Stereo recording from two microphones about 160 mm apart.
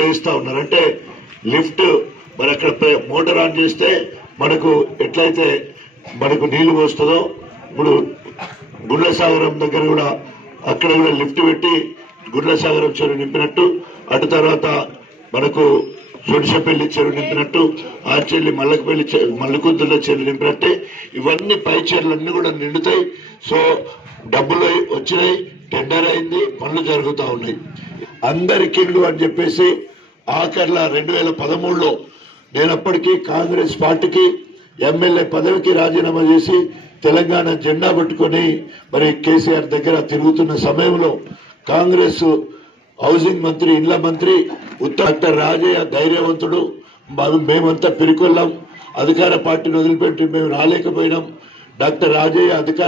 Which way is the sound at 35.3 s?
30° right (ahead or behind).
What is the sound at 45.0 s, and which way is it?
A man's voice, 35° right (ahead or behind).